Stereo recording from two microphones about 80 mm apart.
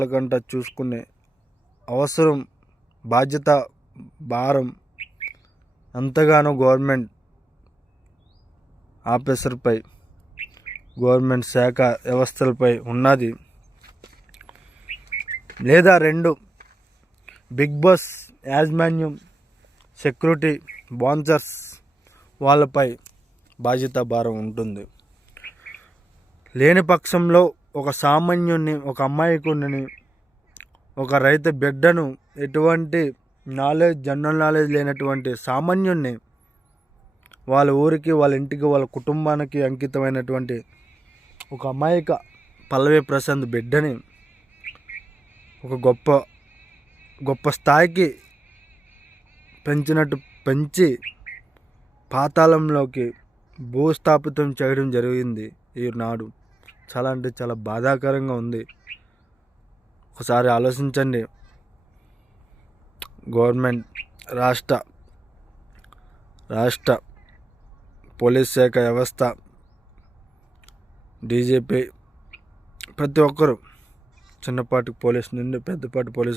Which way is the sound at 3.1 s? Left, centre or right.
Left.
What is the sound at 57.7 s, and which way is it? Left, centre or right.
A man's voice, centre.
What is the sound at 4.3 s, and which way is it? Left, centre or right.
Speech, left.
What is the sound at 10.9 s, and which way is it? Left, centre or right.
Speech, left.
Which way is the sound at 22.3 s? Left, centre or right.
Left.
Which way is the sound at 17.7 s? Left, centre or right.
Left.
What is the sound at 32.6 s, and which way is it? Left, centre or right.
Speech, centre.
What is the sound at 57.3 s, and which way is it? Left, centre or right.
A man's voice, left.